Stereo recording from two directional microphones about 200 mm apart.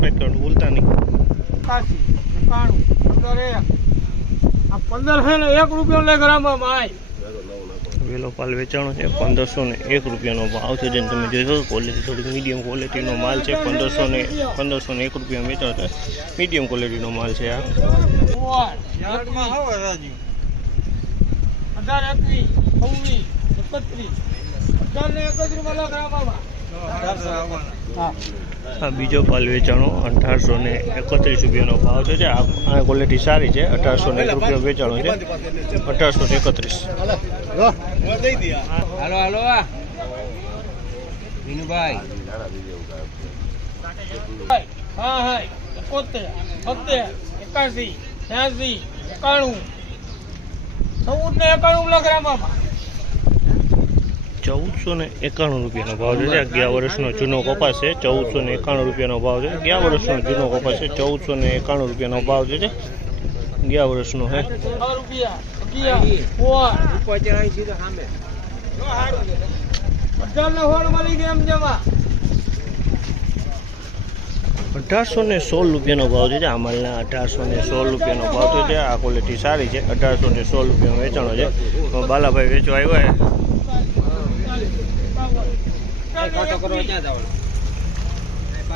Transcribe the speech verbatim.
Account ભૂલતા નહીં. એકાસી એકાણું પંદર એક આ પંદર છે ને એક રૂપિયો લે ગ્રામમાં માય વેલો પાલ વેચાણો છે પંદરસો ને એક રૂપિયાનો ભાવ છે. જેને તમે જોઈ શકો ક્વોલિટી થોડીક મીડિયમ ક્વોલિટીનો માલ છે. પંદરસો ને પંદરસો ને એક રૂપિયા વેચાણ છે. મીડિયમ ક્વોલિટીનો માલ છે. આ અઢાર એકવીસ છવ્વીસ એકત્રીસ અઢાર ને એકત્રીસ વાળા ગ્રામમાં આ બીજો પાલ વેચાણો અઢારસો ને એકત્રીસ રૂપિયાનો ભાવ છે. આ ક્વોલિટી સારી છે. અઢારસો ને એક રૂપિયા વેચાણો છે. અઢારસો ને એકત્રીસ. હાલો હાલો વિનુભાઈ હા હા એકોતેર સત્તેર એકાસી છ્યાસી એકાણું ચૌદ ને એકાણું ગ્રામમાં ચૌદસો ને એકાણું રૂપિયાનો ભાવ છે. અગિયાર વર્ષનો જૂનો કપાસ છે. ચૌદસો ને એકાણું રૂપિયાનો ભાવ છે. અગિયાર વર્ષનો જૂનો કપાસ છે. ચૌદસો ને એકાણું રૂપિયાનો ભાવ છે. અગિયાર વર્ષનો છે. અઢારસો ને સોળ રૂપિયાનો ભાવ છે. આ માલના અઢારસો ને સોળ રૂપિયાનો ભાવ છે. આ ક્વોલિટી સારી છે. અઢારસો ને સોળ રૂપિયાનો વેચાણો છે. બાલાભાઈ વેચવા આવ્યા છે.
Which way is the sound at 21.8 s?
Centre (ahead or behind).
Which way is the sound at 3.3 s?
10° left (ahead or behind).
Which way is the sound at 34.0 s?
60° left (ahead or behind).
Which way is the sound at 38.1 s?
60° left (ahead or behind).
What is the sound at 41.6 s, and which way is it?
Speech, 50° left (ahead or behind).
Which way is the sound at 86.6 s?
55° left (ahead or behind).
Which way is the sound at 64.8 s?
25° left (ahead or behind).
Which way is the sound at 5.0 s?
5° left (ahead or behind).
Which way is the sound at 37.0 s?
50° right (ahead or behind).